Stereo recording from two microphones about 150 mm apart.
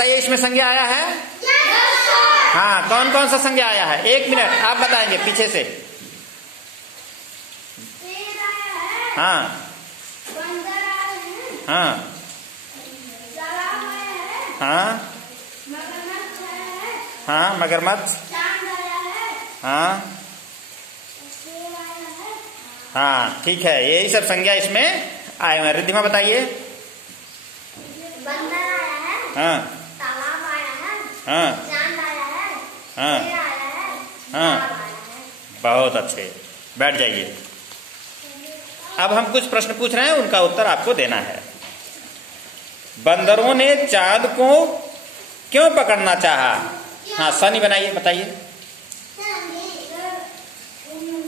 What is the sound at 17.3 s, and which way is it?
A man's voice, 20° left (ahead or behind).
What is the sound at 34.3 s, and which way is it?
A man's voice, 10° left (ahead or behind).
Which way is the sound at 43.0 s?
5° left (ahead or behind).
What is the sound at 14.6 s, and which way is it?
Speech, 20° left (ahead or behind).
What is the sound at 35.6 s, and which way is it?
A man's voice, 10° left (ahead or behind).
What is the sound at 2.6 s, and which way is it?
A man's voice, 15° left (ahead or behind).